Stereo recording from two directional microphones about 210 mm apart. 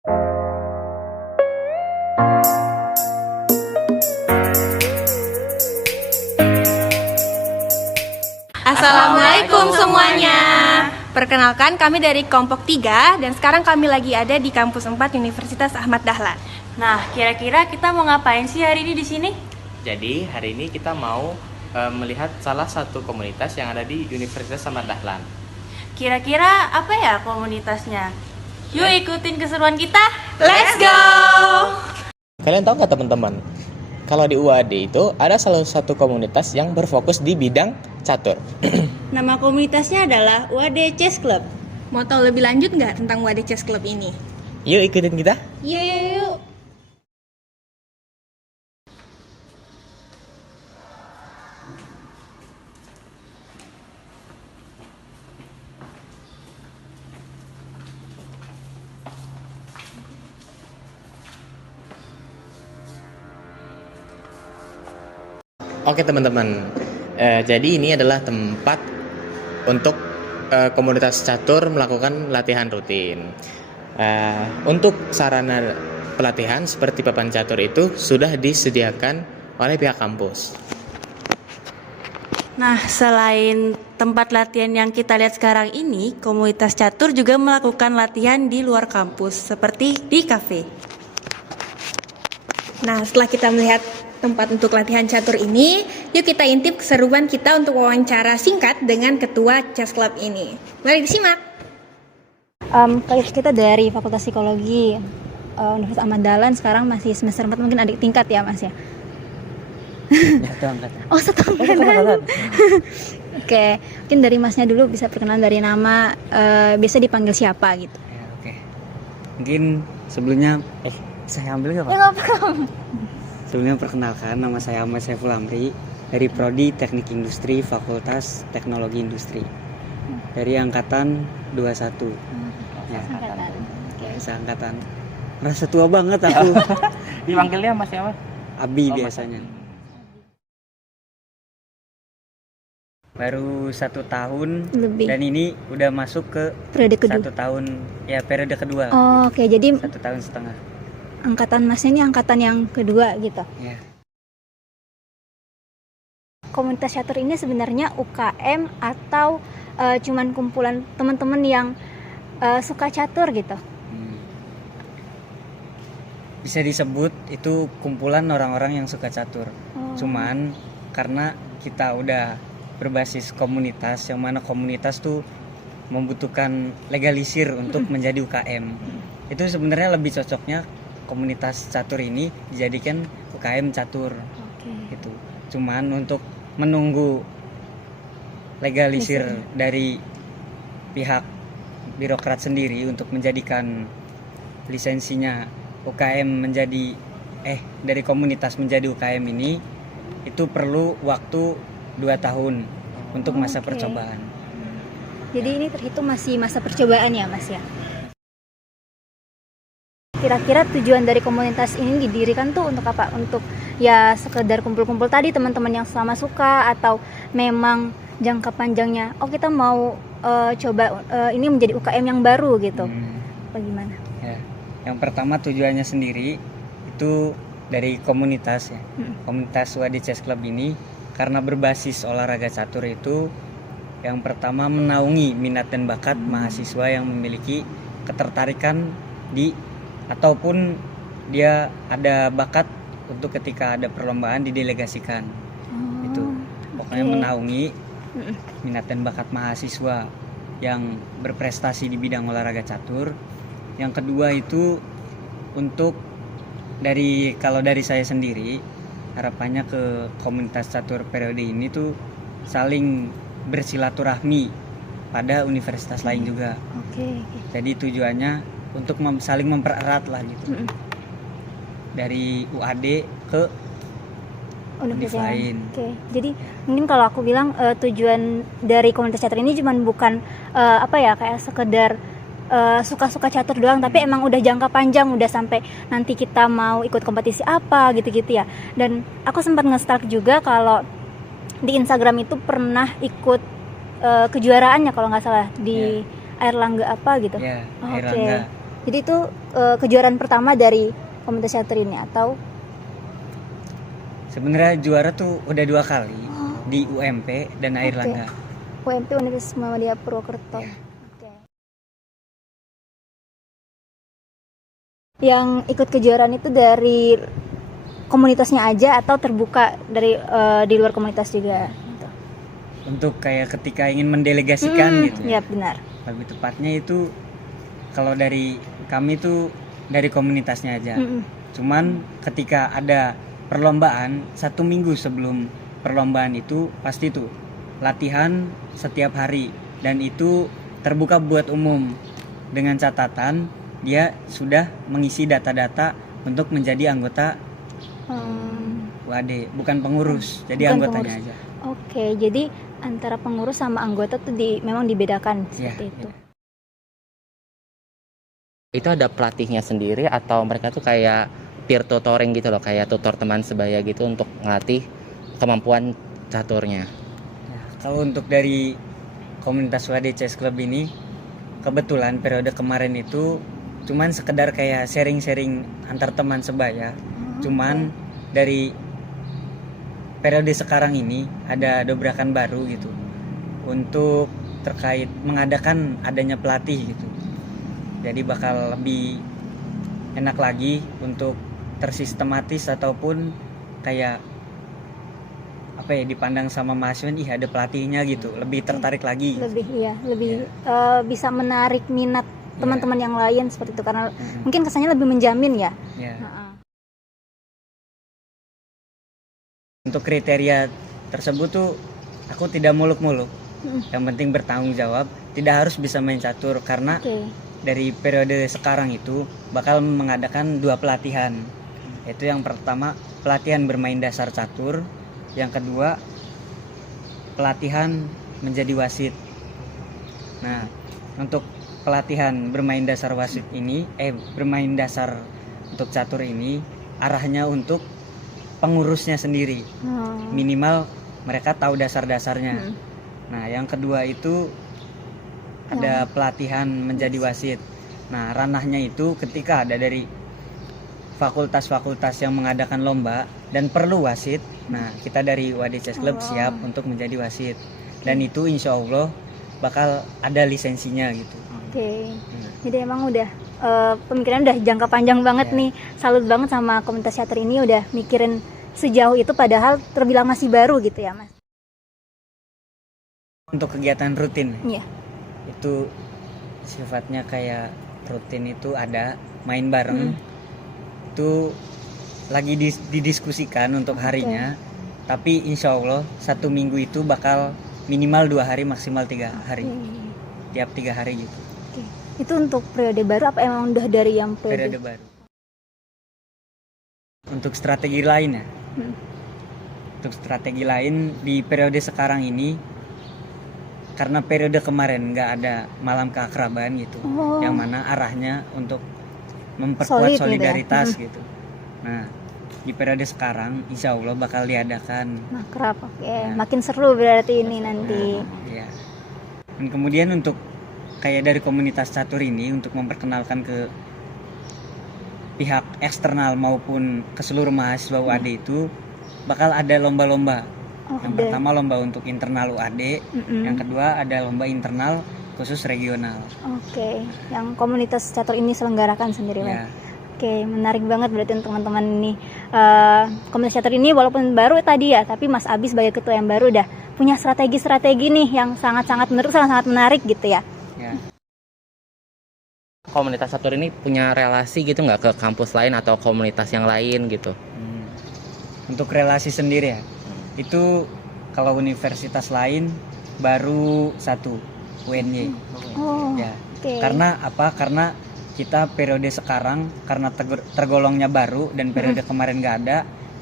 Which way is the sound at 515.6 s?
10° left (ahead or behind).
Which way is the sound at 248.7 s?
50° right (ahead or behind).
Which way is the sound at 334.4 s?
50° right (ahead or behind).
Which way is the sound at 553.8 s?
50° right (ahead or behind).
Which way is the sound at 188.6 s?
50° right (ahead or behind).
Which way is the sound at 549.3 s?
5° left (ahead or behind).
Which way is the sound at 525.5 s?
55° right (ahead or behind).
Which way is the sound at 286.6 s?
5° left (ahead or behind).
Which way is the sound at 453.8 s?
45° right (ahead or behind).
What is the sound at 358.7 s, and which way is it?
Speech, 55° right (ahead or behind).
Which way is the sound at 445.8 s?
50° right (ahead or behind).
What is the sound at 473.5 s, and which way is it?
Speech, 55° right (ahead or behind).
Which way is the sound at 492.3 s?
10° left (ahead or behind).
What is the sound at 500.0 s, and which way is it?
Speech, 55° right (ahead or behind).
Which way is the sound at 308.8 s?
15° left (ahead or behind).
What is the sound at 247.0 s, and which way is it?
Speech, 55° right (ahead or behind).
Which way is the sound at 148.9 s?
50° right (ahead or behind).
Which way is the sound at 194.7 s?
50° right (ahead or behind).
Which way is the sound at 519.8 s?
55° right (ahead or behind).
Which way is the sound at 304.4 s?
50° right (ahead or behind).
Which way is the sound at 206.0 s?
45° right (ahead or behind).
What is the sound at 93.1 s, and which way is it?
A man's voice, 45° right (ahead or behind).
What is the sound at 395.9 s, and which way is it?
Speech, 55° right (ahead or behind).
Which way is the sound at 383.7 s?
55° right (ahead or behind).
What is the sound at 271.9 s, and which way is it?
Speech, 55° right (ahead or behind).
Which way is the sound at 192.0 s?
50° right (ahead or behind).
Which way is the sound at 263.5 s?
55° right (ahead or behind).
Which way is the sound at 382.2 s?
55° right (ahead or behind).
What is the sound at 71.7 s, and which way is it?
A man's voice, 45° right (ahead or behind).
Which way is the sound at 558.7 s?
55° right (ahead or behind).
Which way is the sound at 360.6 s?
40° right (ahead or behind).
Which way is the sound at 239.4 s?
55° right (ahead or behind).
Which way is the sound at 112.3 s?
40° right (ahead or behind).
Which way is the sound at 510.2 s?
55° right (ahead or behind).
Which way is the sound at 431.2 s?
45° right (ahead or behind).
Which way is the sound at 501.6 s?
50° right (ahead or behind).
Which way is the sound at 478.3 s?
50° right (ahead or behind).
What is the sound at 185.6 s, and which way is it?
Speech, 50° right (ahead or behind).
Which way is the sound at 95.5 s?
45° right (ahead or behind).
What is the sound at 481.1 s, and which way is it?
Speech, 50° right (ahead or behind).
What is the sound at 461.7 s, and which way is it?
A woman's voice, 10° left (ahead or behind).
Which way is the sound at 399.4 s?
15° left (ahead or behind).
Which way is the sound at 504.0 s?
50° right (ahead or behind).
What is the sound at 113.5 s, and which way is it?
A woman's voice, 55° right (ahead or behind).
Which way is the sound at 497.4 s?
55° right (ahead or behind).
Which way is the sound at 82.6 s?
55° right (ahead or behind).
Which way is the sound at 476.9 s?
50° right (ahead or behind).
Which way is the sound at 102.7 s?
10° right (ahead or behind).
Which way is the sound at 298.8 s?
15° left (ahead or behind).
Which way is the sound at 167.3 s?
50° right (ahead or behind).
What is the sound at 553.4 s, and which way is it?
Speech, 35° right (ahead or behind).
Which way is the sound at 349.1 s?
50° right (ahead or behind).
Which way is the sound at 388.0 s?
50° right (ahead or behind).